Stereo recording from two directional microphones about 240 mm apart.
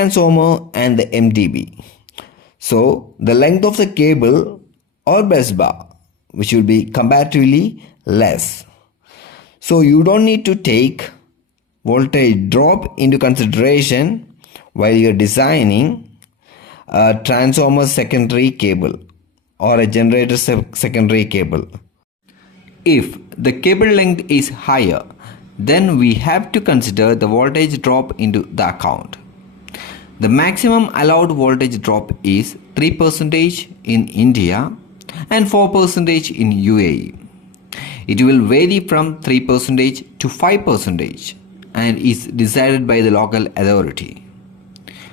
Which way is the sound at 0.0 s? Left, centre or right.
Left.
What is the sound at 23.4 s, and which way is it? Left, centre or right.
Speech, left.